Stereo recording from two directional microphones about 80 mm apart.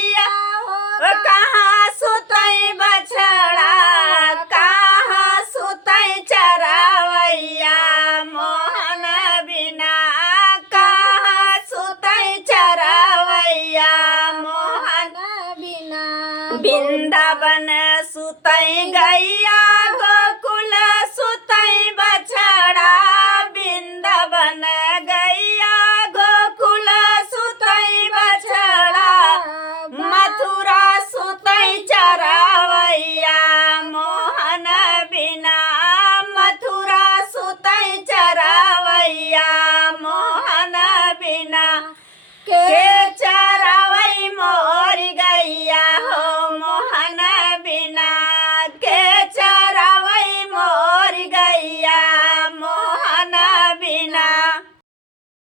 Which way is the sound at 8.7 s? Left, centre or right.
Left.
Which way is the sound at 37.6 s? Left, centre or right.
Left.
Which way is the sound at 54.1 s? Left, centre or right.
Left.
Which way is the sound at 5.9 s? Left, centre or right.
Left.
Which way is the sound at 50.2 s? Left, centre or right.
Left.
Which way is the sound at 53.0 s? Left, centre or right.
Left.